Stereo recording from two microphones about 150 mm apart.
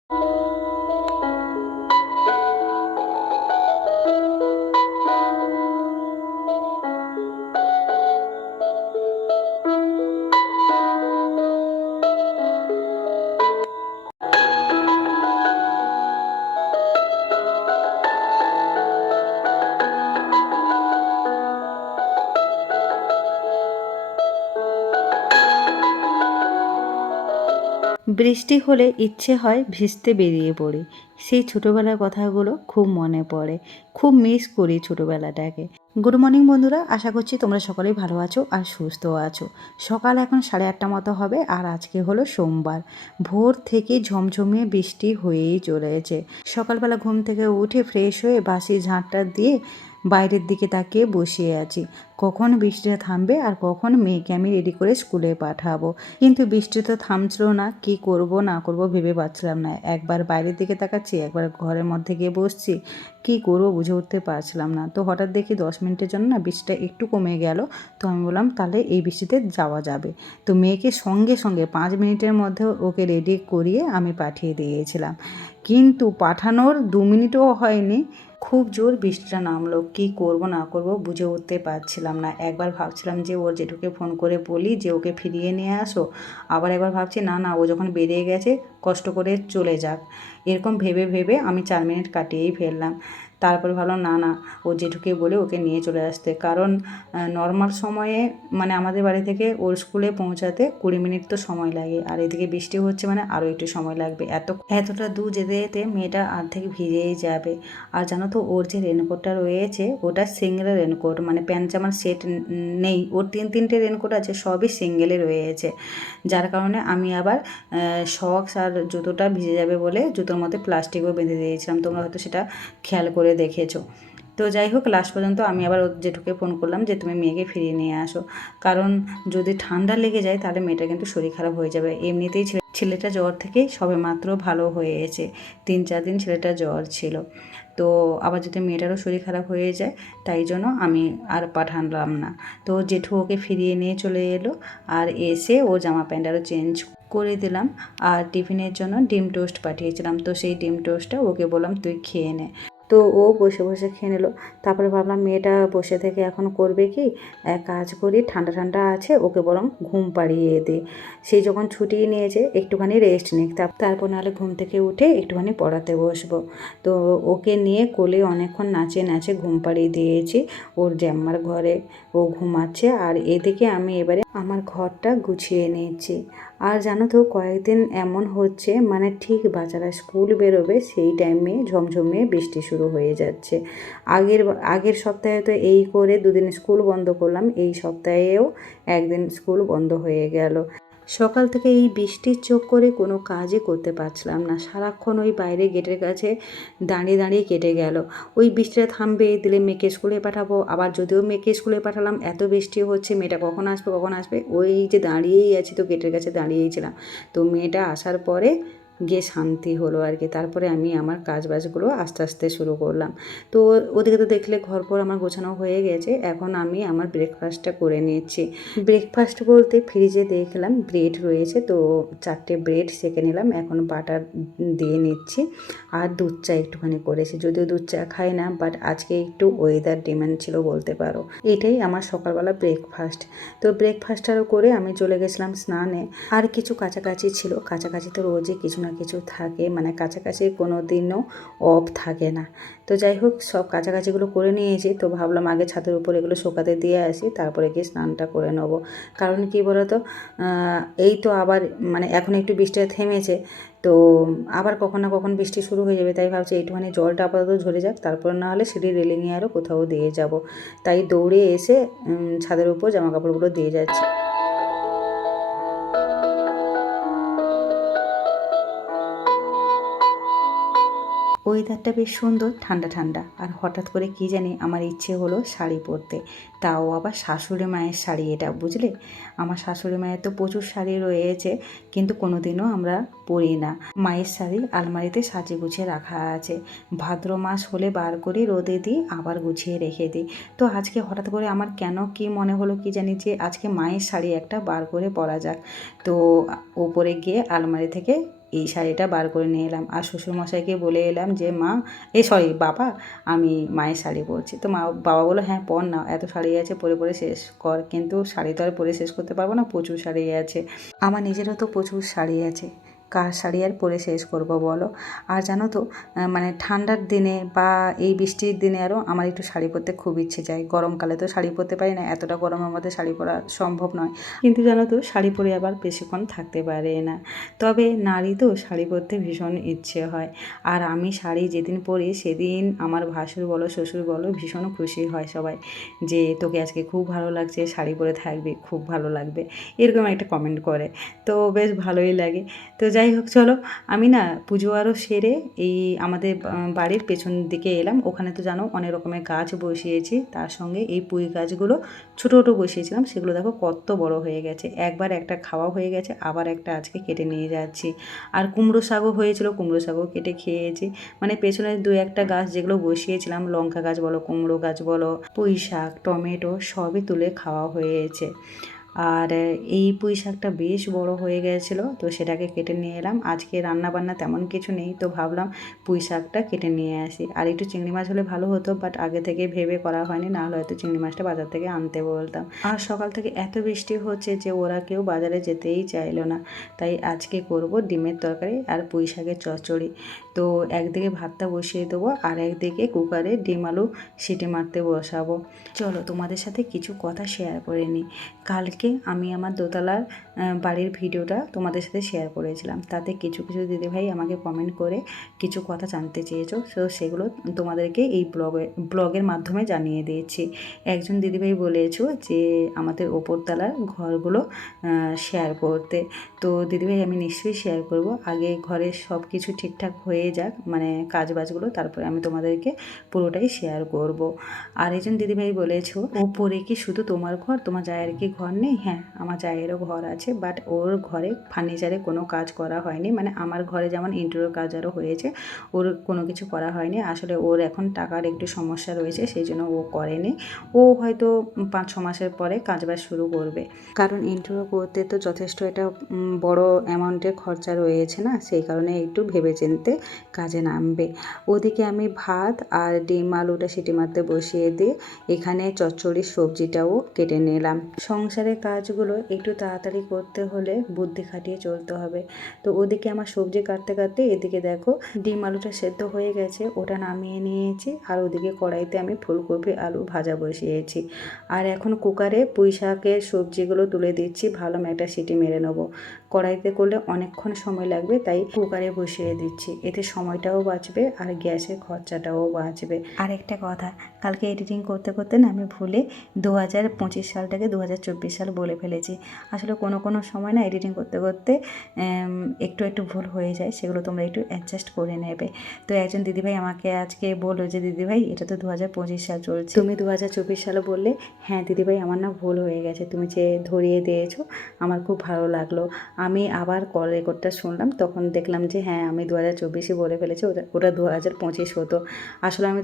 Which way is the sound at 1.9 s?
40° left (ahead or behind).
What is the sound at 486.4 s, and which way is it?
Speech, 10° left (ahead or behind).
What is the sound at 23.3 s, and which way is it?
Music, 35° left (ahead or behind).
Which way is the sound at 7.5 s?
40° left (ahead or behind).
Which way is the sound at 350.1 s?
Centre (ahead or behind).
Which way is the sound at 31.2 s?
40° left (ahead or behind).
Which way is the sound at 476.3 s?
10° left (ahead or behind).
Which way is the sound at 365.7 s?
15° left (ahead or behind).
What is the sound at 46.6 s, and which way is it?
Speech, 25° left (ahead or behind).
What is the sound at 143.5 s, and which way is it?
Speech, centre (ahead or behind).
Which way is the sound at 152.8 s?
15° left (ahead or behind).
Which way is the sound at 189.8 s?
20° left (ahead or behind).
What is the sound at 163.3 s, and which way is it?
Speech, 10° left (ahead or behind).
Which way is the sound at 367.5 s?
5° left (ahead or behind).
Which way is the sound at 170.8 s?
30° left (ahead or behind).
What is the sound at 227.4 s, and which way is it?
Speech, 20° left (ahead or behind).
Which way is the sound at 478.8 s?
15° left (ahead or behind).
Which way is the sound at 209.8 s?
30° left (ahead or behind).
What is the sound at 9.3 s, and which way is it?
Music, 40° left (ahead or behind).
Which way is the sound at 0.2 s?
40° left (ahead or behind).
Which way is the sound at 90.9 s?
15° left (ahead or behind).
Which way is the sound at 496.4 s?
10° left (ahead or behind).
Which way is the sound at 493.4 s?
10° left (ahead or behind).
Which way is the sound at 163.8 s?
30° left (ahead or behind).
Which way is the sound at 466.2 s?
10° left (ahead or behind).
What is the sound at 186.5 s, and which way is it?
A woman's voice, 10° left (ahead or behind).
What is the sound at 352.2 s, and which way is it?
Speech, centre (ahead or behind).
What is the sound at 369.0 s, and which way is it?
Speech, centre (ahead or behind).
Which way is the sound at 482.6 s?
10° left (ahead or behind).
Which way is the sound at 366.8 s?
10° right (ahead or behind).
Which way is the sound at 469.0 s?
5° left (ahead or behind).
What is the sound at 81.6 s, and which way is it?
Speech, 20° left (ahead or behind).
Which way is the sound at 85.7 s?
20° left (ahead or behind).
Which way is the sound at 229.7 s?
25° left (ahead or behind).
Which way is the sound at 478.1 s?
35° left (ahead or behind).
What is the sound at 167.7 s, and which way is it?
Speech, 35° left (ahead or behind).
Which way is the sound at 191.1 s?
30° left (ahead or behind).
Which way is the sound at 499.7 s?
10° left (ahead or behind).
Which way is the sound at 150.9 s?
15° left (ahead or behind).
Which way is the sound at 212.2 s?
30° left (ahead or behind).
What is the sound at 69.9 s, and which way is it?
Speech, 20° left (ahead or behind).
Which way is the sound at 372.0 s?
20° left (ahead or behind).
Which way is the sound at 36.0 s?
25° left (ahead or behind).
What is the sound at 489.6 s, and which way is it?
Speech, centre (ahead or behind).